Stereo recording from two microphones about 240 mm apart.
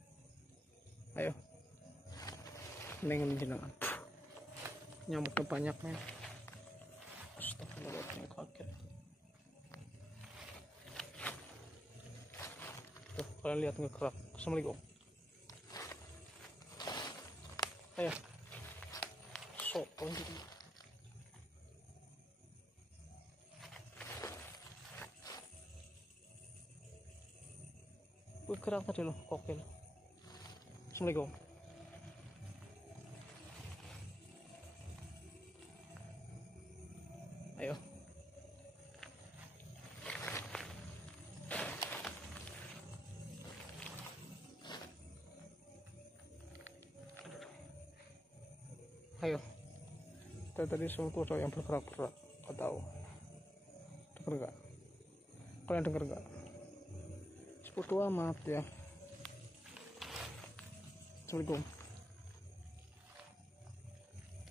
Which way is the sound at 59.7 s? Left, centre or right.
Centre.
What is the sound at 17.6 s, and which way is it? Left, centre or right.
Walk, centre.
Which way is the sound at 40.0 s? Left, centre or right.
Centre.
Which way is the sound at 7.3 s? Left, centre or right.
Centre.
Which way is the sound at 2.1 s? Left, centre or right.
Centre.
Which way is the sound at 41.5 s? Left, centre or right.
Centre.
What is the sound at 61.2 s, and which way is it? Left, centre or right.
Speech, centre.